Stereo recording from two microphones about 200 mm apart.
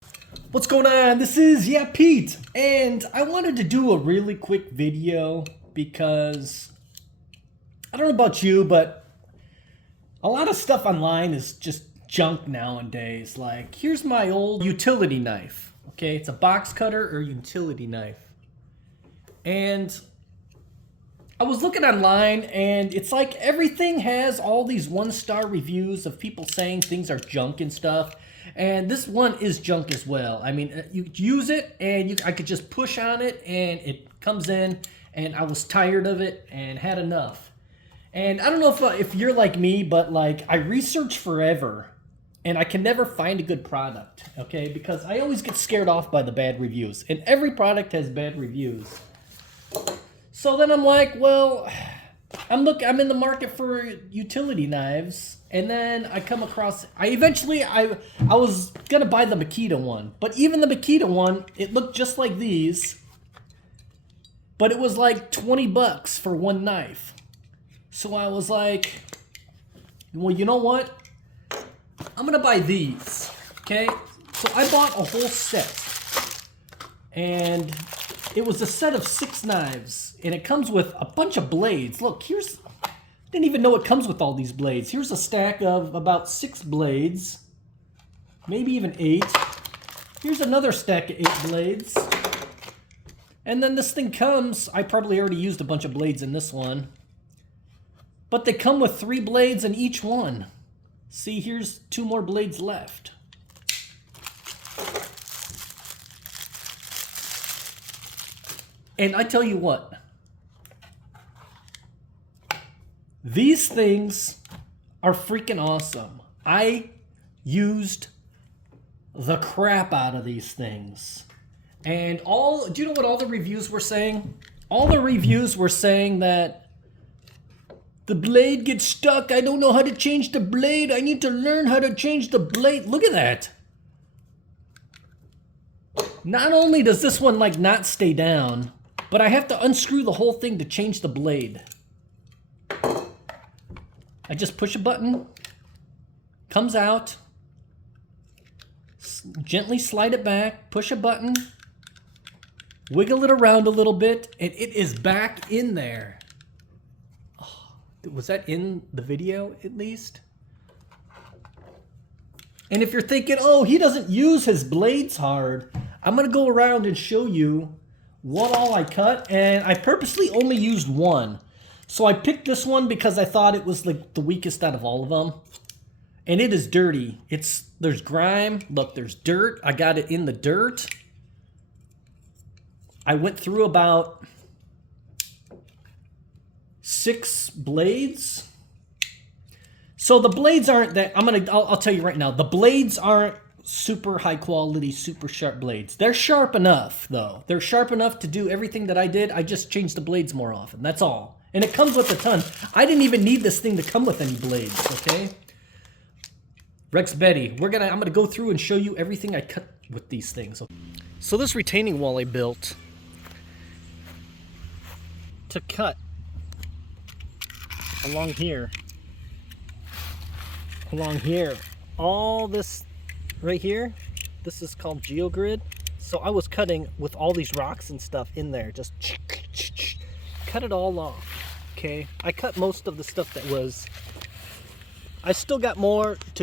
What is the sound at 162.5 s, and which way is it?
Speech, 50° right (ahead or behind).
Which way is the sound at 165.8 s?
45° right (ahead or behind).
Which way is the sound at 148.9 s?
40° right (ahead or behind).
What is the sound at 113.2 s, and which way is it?
Speech, 40° right (ahead or behind).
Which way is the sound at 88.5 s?
30° right (ahead or behind).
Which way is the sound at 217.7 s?
10° right (ahead or behind).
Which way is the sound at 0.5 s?
50° right (ahead or behind).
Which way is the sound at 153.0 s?
40° right (ahead or behind).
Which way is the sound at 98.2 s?
40° right (ahead or behind).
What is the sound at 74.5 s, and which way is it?
Speech, 45° right (ahead or behind).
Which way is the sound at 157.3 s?
55° right (ahead or behind).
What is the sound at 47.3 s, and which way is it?
Speech, 35° right (ahead or behind).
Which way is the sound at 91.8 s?
15° right (ahead or behind).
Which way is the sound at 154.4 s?
55° right (ahead or behind).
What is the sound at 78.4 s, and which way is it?
Speech, 35° right (ahead or behind).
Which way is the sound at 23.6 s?
35° right (ahead or behind).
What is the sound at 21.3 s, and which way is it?
Speech, 50° right (ahead or behind).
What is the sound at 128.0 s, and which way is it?
Speech, 40° right (ahead or behind).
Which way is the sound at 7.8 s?
40° right (ahead or behind).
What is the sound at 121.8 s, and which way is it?
Speech, 50° right (ahead or behind).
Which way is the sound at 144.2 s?
40° right (ahead or behind).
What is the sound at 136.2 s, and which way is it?
Speech, 45° right (ahead or behind).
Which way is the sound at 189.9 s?
35° right (ahead or behind).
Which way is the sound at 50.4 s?
45° right (ahead or behind).